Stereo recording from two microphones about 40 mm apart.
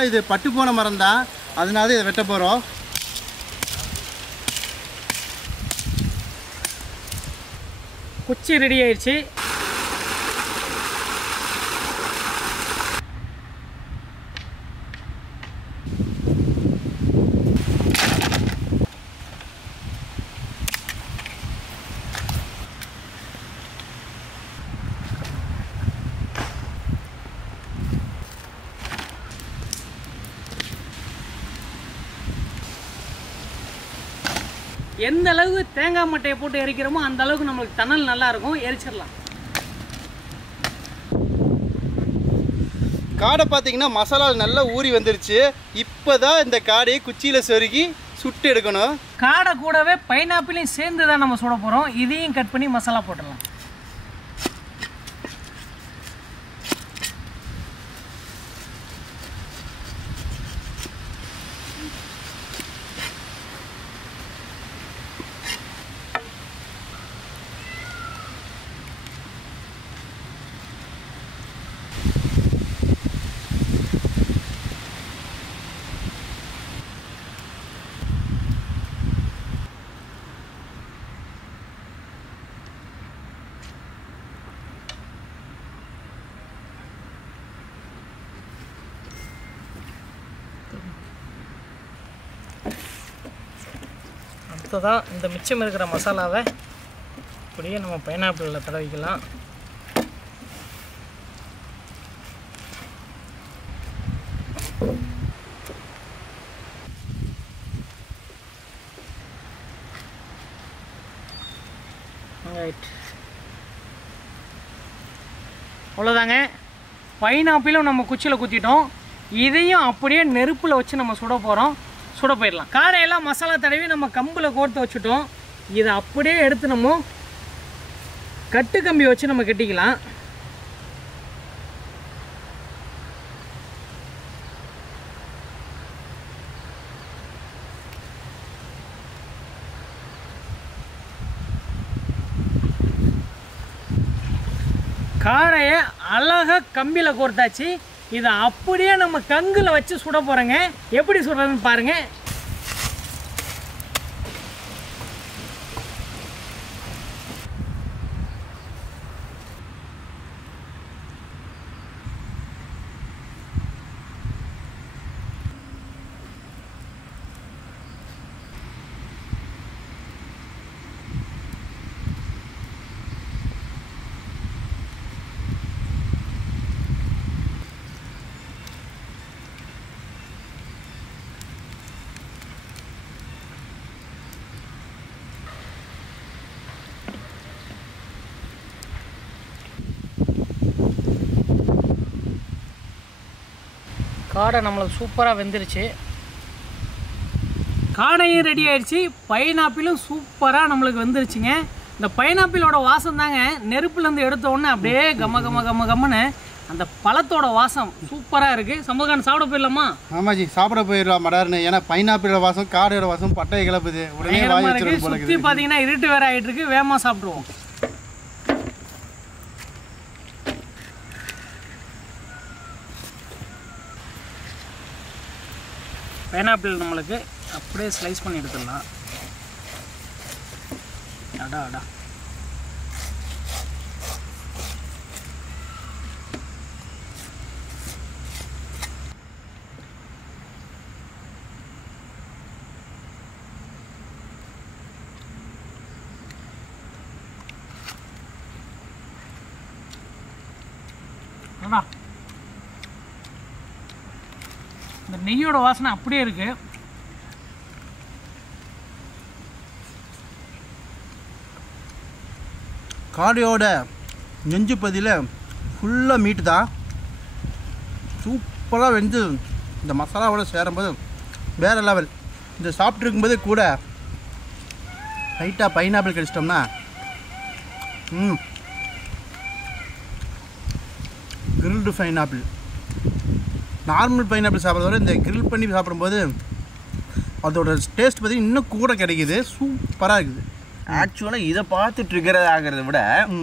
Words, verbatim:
இது பட்டு போன மரம் தான், அதனால இதை வெட்ட போகிறோம். குச்சி ரெடி ஆயிடுச்சு. எந்த அளவுக்கு தேங்காய் மட்டையை போட்டு எரிக்கிறோமோ அந்த அளவுக்கு நம்மளுக்கு தணல் நல்லா இருக்கும். எரிச்சிடலாம். காடை பார்த்தீங்கன்னா மசாலா நல்லா ஊறி வந்துருச்சு. இப்போ தான் இந்த காடையை குச்சியில் சொருகி சுட்டு எடுக்கணும். காடை கூடவே பைனாப்பிளையும் சேர்ந்து தான் நம்ம சுட போகிறோம். இதையும் கட் பண்ணி மசாலா போட்டுடலாம். அடுத்ததான் இந்த மிச்சம் இருக்கிற மசாலாவை இப்படியே நம்ம பைனாப்பிளில் தடவிக்கலாம். ரைட், அவ்வளோதாங்க. பைனாப்பிளும் நம்ம குச்சியில் குத்திட்டோம். இதையும் அப்படியே நெருப்பில் வச்சு நம்ம சுட போகிறோம். சுட போயிடலாம். காடையெல்லாம் மசாலா தடவி நம்ம கம்பில் கோர்த்து வச்சுட்டோம். இதை அப்படியே எடுத்து நம்ம கட்டு கம்பி வச்சு நம்ம கட்டிக்கலாம். காடையை அழகாக கம்பியில் கோர்த்தாச்சு. இதை அப்படியே நம்ம கங்கில் வச்சு சுட போகிறோங்க. எப்படி சுடுறதுன்னு பாருங்கள். காடை நம்மளுக்கு சூப்பராக வெந்துருச்சு. காடையும் ரெடி ஆயிடுச்சு. பைனாப்பிளும் சூப்பராக நம்மளுக்கு வெந்துருச்சுங்க. இந்த பைனாப்பிளோட வாசம் தாங்க நெருப்புலேருந்து எடுத்த உடனே அப்படியே கம்ம கம்ம கம்ம கம்மன்னு அந்த பழத்தோட வாசம் சூப்பராக இருக்குது. சமூகம் சாப்பிட போயிடலாமா? ஆமாஜி, சாப்பிட போயிடலாம் மடார்னு. ஏன்னா பைனாப்பிளோட வாசம் காடையோட வாசம் பட்டையை கிளப்புது. உடனே சுற்றி பார்த்தீங்கன்னா இருட்டு வேற ஆகிட்டு இருக்கு. வேகமாக சாப்பிடுவோம். பைனாப்பிள் நம்மளுக்கு அப்படியே ஸ்லைஸ் பண்ணி எடுத்துடலாம். அடா அடா அடா இந்த நெய்யோட வாசனை அப்படியே இருக்கு. காடையோட நெஞ்சு பதியில் ஃபுல்லாக மீட்டு தான் சூப்பராக வெந்து இந்த மசாலாவோட சேரும்போது வேறு லெவல். இந்த சாப்பிட்ருக்கும்போது கூட லைட்டாக பைனாப்பிள் கடிச்சிட்டோம்னா ம் கிரில்டு பைனாப்பிள். நார்மல் பைனாப்பிள் சாப்பிட்றத விட இந்த கிரில் பண்ணி சாப்பிடும்போது அதோட டேஸ்ட் பார்த்திங்கன்னா இன்னும் கூட கிடைக்கிது. சூப்பராக இருக்குது. ஆக்சுவலாக இதை பார்த்து ட்ரிகர் ஆகிறத விட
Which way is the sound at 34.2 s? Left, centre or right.
Centre.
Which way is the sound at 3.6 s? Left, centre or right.
Centre.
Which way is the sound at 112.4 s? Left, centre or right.
Centre.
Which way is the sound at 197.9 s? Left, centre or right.
Centre.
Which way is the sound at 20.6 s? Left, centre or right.
Centre.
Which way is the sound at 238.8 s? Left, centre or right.
Centre.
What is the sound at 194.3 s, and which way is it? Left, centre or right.
Speech, right.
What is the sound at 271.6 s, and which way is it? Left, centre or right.
Speech, centre.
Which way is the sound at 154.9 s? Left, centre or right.
Centre.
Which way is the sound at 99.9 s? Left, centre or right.
Centre.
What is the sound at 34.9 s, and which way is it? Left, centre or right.
Speech, centre.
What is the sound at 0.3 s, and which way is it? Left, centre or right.
Speech, centre.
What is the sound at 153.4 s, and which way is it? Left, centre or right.
Chop, centre.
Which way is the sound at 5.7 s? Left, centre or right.
Centre.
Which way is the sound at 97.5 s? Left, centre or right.
Centre.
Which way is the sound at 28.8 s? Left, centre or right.
Centre.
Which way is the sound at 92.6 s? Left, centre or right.
Centre.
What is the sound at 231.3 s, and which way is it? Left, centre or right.
Speech, centre.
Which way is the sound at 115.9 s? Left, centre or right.
Centre.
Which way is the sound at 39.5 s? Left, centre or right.
Centre.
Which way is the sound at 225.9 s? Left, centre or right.
Centre.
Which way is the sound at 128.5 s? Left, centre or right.
Centre.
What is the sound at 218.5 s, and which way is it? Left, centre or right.
Chop, centre.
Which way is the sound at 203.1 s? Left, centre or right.
Centre.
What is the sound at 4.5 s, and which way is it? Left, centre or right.
Chop, centre.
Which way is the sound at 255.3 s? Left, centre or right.
Centre.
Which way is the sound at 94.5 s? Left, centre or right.
Centre.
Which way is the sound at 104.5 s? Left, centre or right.
Centre.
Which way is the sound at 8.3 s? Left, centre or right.
Centre.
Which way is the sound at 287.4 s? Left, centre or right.
Centre.